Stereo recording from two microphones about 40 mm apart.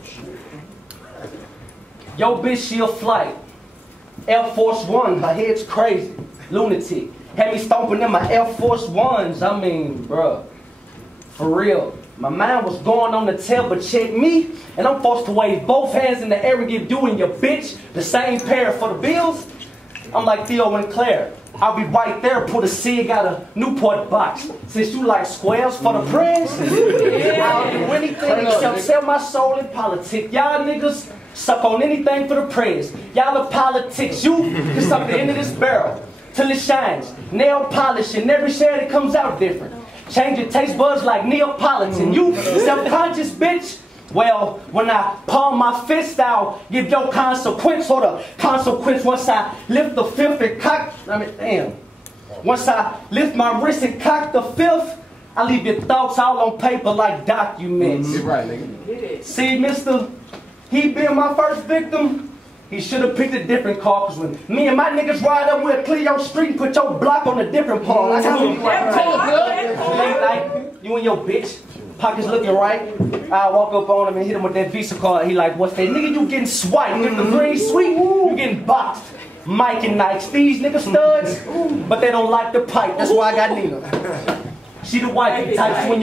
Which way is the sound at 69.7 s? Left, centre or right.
Left.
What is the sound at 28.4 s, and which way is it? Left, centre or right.
Speech, centre.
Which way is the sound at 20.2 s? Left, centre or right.
Centre.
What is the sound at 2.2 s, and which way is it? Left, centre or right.
Speech, centre.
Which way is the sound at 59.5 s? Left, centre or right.
Centre.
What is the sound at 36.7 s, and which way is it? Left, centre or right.
Speech, centre.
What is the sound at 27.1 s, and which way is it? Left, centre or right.
Speech, left.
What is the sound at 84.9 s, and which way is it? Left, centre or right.
A man's voice, centre.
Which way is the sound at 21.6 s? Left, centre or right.
Centre.